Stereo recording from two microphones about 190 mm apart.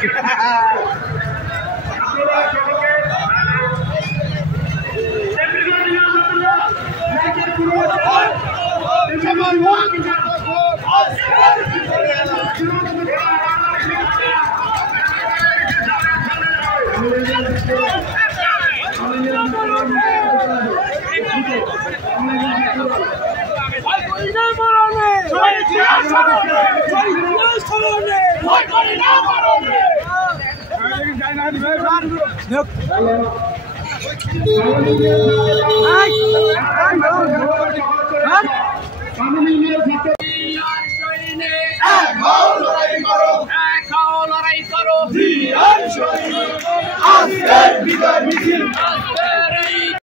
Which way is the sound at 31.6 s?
20° right (ahead or behind).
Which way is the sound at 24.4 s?
5° left (ahead or behind).